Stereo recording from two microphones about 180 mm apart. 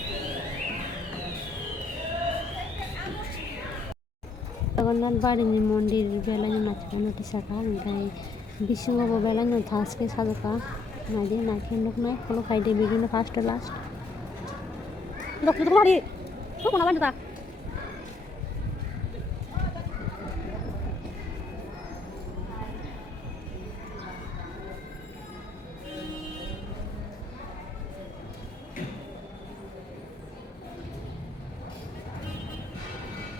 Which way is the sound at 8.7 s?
20° left (ahead or behind).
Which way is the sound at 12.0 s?
25° left (ahead or behind).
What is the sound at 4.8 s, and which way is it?
Speech, 20° left (ahead or behind).